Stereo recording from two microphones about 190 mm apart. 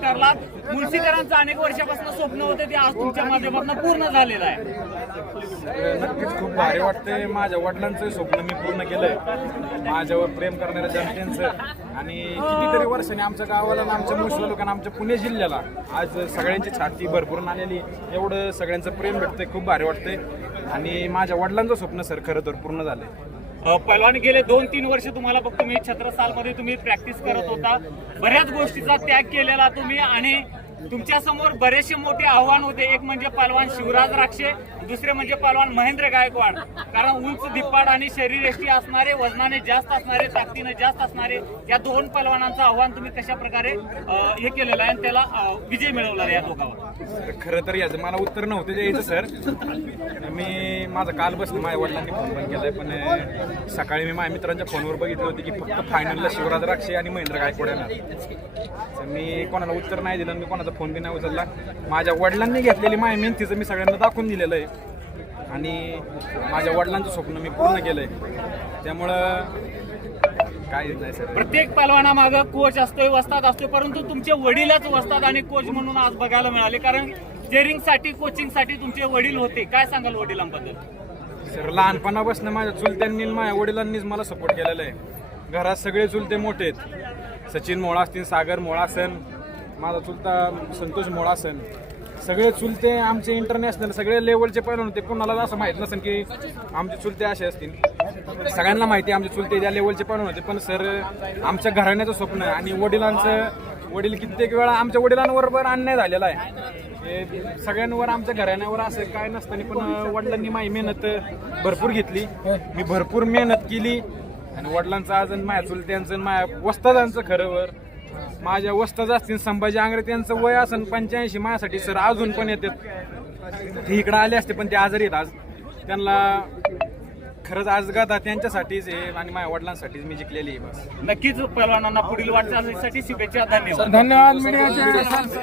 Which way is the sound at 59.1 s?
Centre (ahead or behind).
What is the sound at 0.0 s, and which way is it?
A man's voice, 45° right (ahead or behind).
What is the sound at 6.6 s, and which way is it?
Speech, 10° right (ahead or behind).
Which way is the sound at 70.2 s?
5° left (ahead or behind).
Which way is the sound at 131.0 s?
45° right (ahead or behind).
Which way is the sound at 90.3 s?
20° right (ahead or behind).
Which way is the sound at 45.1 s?
45° right (ahead or behind).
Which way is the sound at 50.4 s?
Centre (ahead or behind).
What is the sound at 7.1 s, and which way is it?
Speech, centre (ahead or behind).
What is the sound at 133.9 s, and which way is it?
Speech, 35° left (ahead or behind).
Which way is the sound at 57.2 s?
65° left (ahead or behind).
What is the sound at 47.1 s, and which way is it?
A man's voice, centre (ahead or behind).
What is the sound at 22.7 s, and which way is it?
A man's voice, 5° right (ahead or behind).